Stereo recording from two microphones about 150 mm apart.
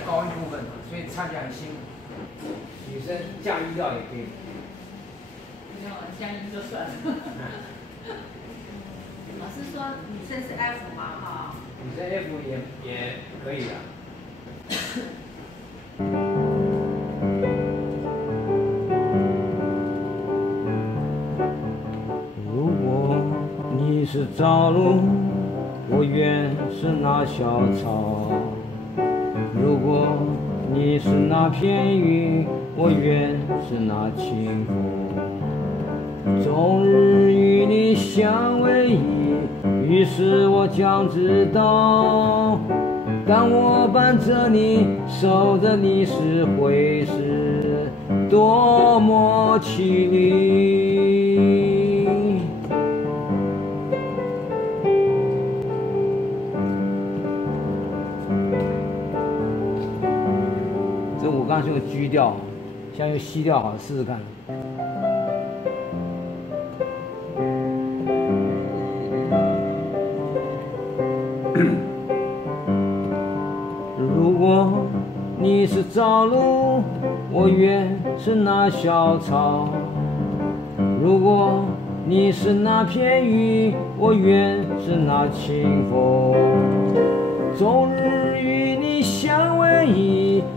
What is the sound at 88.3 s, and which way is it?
Music, 40° left (ahead or behind).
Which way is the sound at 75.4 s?
35° left (ahead or behind).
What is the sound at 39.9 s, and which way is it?
Music, 45° left (ahead or behind).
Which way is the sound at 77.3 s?
40° left (ahead or behind).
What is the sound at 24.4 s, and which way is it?
Music, 45° left (ahead or behind).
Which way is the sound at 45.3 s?
45° left (ahead or behind).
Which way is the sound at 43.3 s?
45° left (ahead or behind).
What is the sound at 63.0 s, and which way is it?
Speech, 40° left (ahead or behind).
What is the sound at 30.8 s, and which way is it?
Music, 45° left (ahead or behind).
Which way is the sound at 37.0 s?
45° left (ahead or behind).